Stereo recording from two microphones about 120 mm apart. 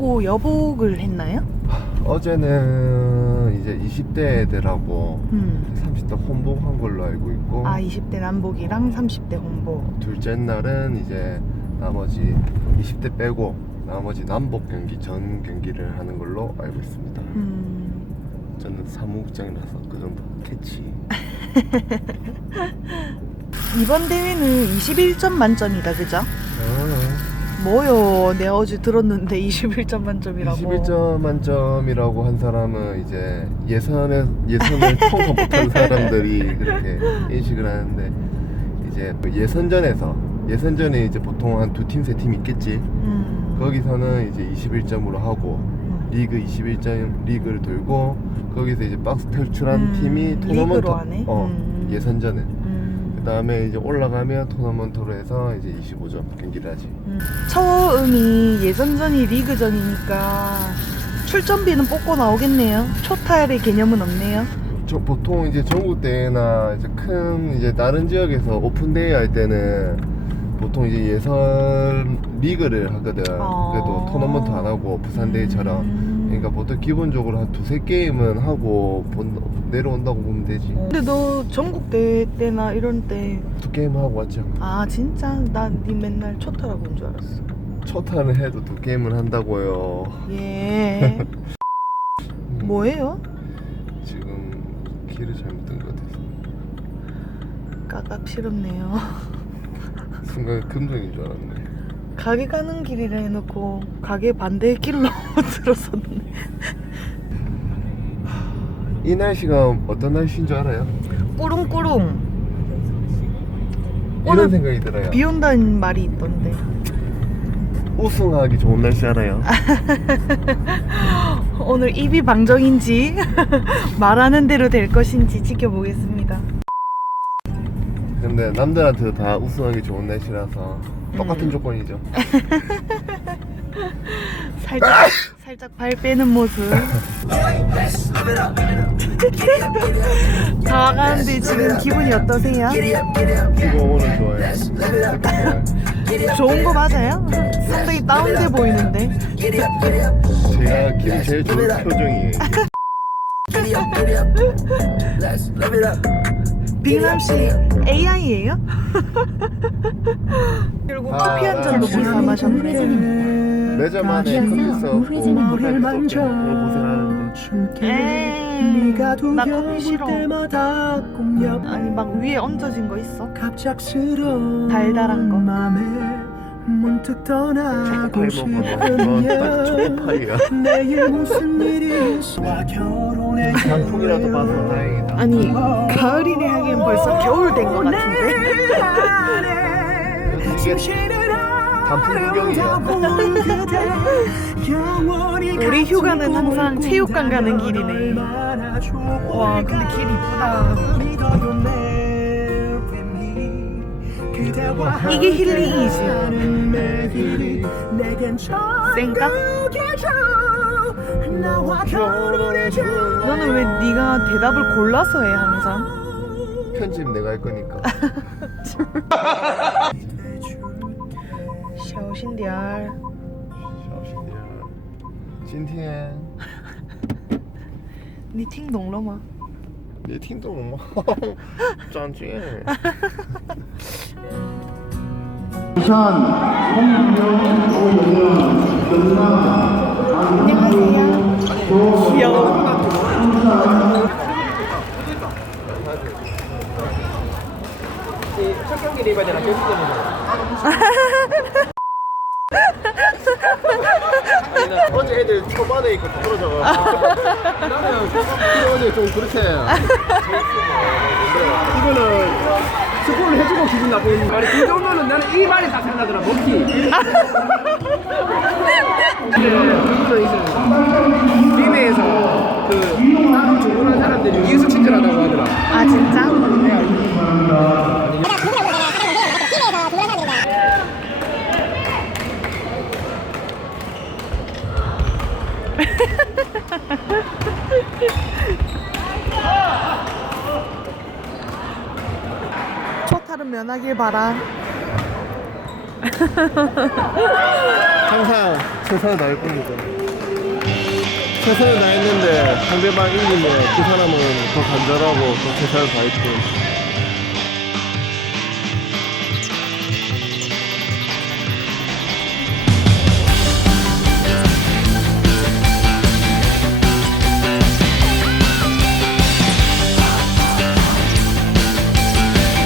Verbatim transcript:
오, 여복을 했나요? 어제는 이제 이십 대 애들하고 음. 삼십 대 혼복한 걸로 알고 있고, 아 이십 대 남복이랑 삼십 대 혼복. 둘째 날은 이제 나머지 이십 대 빼고 나머지 남복 경기 전 경기를 하는 걸로 알고 있습니다. 음. 저는 사무국장이라서 그 정도 캐치. 이번 대회는 이십일 점 만점이다, 그죠? 아. 뭐요? 내가 어제 들었는데 이십일 점 만점이라고. 이십일 점 만점이라고 한 사람은 이제 예선에, 예선을 통과 못한 사람들이 그렇게 인식을 하는데, 이제 예선전에서 예선전에 이제 보통 한 두 팀, 세 팀 있겠지. 음. 거기서는 이제 이십일 점으로 하고 음. 리그 이십일 점 리그를 돌고 거기서 이제 박스 탈출한 음. 팀이 토너먼트 어, 음. 예선전에. 그 다음에 이제 올라가면 토너먼트로 해서 이제 이십오 점 경기를 하지. 음. 처음이 예선전이 리그전이니까 출전비는 뽑고 나오겠네요. 초탈의 개념은 없네요. 저 보통 이제 전국대회나 이제 큰 이제 다른 지역에서 오픈대회 할 때는 보통 이제 예선 리그를 하거든. 아. 그래도 토너먼트 안 하고 부산대회처럼. 음. 그러니까 보통 기본적으로 한 두세 게임은 하고 본, 내려온다고 보면 되지. 근데 너 전국대회 때나 이런 때 두 게임 하고 왔죠. 아 진짜? 난 니 맨날 초탈하고 온 줄 알았어. 초탈은 해도 두 게임을 한다고요. 예. 뭐예요? 지금 길을 잘못 든 것 같아서 까깝시럽네요. 순간 금정인 줄 알았네. 가게 가는 길이라 해놓고 가게 반대 길로 들었었네. 이 날씨가 어떤 날씨인 줄 알아요? 꾸릉꾸릉. 이런 생각이 들어요. 비 온다는 말이 있던데. 우승하기 좋은 날씨 알아요? 오늘 입이 방정인지 말하는 대로 될 것인지 지켜보겠습니다. 근데 남들한테도 다 우승하기 좋은 날씨라서 똑같은 음. 조건이죠. 살짝 살짝 발 빼는 모습. 다 가는데 지금 기분이 어떠세요? 기분 오늘 좋아요. 좋은 거 맞아요? 상당히 다운돼 보이는데. 제가 기분 제일 좋은 표정이에요. 빅남씨 에이아이예요? 결국 아, 커피 한 잔도 못 사 마셨네. 매점 안에 커피 써고 오늘 고생하는데. 에이 나 커피 싫어. 아니 막 위에 얹어진 거 있어. 갑작스러운 달달한 거 맘에 문득 떠나고 싶으면 내일 무슨 일이 있어 결혼해 단풍이라도 봐서 다행이다. 아니 가을이네 하기엔 벌써 겨울 된 거 같은데. 단풍 구경이야. 우리 휴가는 항상 체육관 가는 길이네. 와 근데 길 이쁘다. 이게 힐링이지. 쌩까? 너는 왜 네가 대답을 골라서 해 항상? 편집 내가 할 거니까. 小心点儿小心点儿今天你听懂了吗？你听懂吗？张俊안녕하세요. 귀여워. 첫 경기 리바잖아. 어제 애들 초반에 있고 떨어져가지고 어제 좀 그렇게 이거는 스포를 해주고 기분 나쁘는 말이 그 정도는 나는 이 말이 딱 생각나더라. 먹기 리메에서 그 따로 주문한 사람들이 이유수 친절하다고 하더라. 아 진짜? 초탈은 면하길 바라. 항상 최선을 다할 뿐이죠. 최선을 다했는데 상대방 이기면 그 사람은 더 간절하고 더 최선을 다할 뿐.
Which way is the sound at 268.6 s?
15° right (ahead or behind).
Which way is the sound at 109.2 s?
25° left (ahead or behind).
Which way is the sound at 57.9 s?
10° left (ahead or behind).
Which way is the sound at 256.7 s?
10° left (ahead or behind).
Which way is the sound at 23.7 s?
25° left (ahead or behind).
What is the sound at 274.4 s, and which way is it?
Speech, 30° left (ahead or behind).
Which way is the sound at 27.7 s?
10° left (ahead or behind).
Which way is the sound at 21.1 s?
5° left (ahead or behind).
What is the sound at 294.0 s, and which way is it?
A woman's voice, 30° right (ahead or behind).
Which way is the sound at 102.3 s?
5° right (ahead or behind).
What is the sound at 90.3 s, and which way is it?
Speech, centre (ahead or behind).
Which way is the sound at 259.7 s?
Centre (ahead or behind).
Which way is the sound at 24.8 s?
5° left (ahead or behind).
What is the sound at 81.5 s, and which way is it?
Speech, centre (ahead or behind).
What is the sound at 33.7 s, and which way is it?
Speech, 40° left (ahead or behind).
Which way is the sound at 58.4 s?
Centre (ahead or behind).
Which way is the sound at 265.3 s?
30° left (ahead or behind).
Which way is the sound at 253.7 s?
10° right (ahead or behind).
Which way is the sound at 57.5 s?
Centre (ahead or behind).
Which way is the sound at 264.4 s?
5° left (ahead or behind).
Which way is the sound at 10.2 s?
35° left (ahead or behind).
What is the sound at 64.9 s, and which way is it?
Speech, 30° left (ahead or behind).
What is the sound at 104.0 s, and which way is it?
Speech, 15° right (ahead or behind).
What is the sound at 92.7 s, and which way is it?
Speech, centre (ahead or behind).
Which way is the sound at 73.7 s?
35° left (ahead or behind).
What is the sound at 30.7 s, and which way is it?
Speech, 30° left (ahead or behind).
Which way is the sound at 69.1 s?
35° left (ahead or behind).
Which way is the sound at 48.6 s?
35° left (ahead or behind).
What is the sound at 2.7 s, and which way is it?
Mantra, 35° left (ahead or behind).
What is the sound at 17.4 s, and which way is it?
Music, 15° left (ahead or behind).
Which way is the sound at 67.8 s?
35° left (ahead or behind).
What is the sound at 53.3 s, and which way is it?
Speech, 35° left (ahead or behind).